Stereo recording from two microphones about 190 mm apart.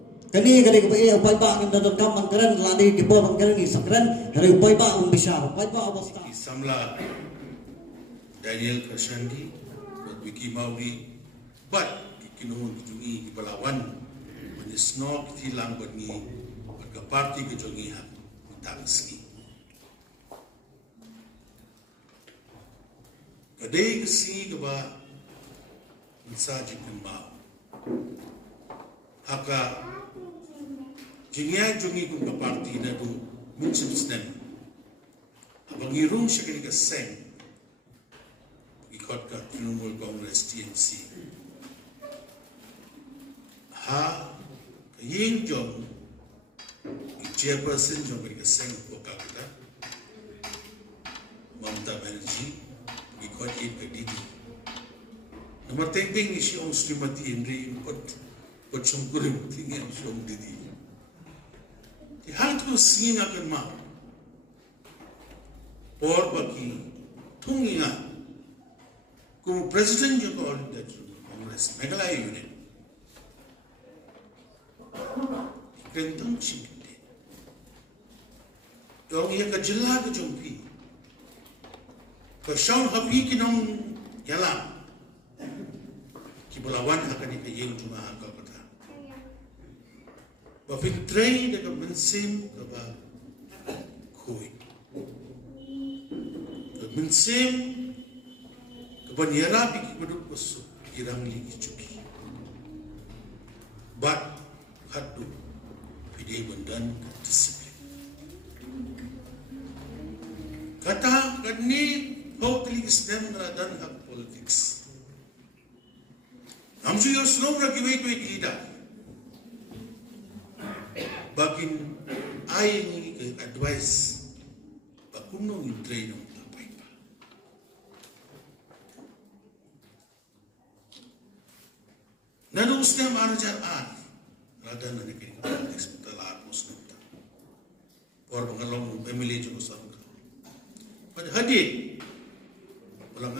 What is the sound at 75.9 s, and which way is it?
A man's voice, 55° left (ahead or behind).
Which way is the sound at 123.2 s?
55° left (ahead or behind).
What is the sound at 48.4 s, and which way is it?
A man's voice, 55° left (ahead or behind).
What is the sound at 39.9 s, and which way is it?
A man's voice, 55° left (ahead or behind).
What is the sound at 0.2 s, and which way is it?
A man's voice, 55° left (ahead or behind).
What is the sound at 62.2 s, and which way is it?
A man's voice, 55° left (ahead or behind).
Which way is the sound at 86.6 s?
55° left (ahead or behind).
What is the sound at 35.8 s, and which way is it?
A man's voice, 55° left (ahead or behind).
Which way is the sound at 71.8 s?
55° left (ahead or behind).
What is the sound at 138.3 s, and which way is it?
A man's voice, 55° left (ahead or behind).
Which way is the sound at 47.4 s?
55° left (ahead or behind).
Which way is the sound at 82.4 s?
55° left (ahead or behind).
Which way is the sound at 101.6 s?
55° left (ahead or behind).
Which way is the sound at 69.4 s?
55° left (ahead or behind).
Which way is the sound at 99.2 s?
55° left (ahead or behind).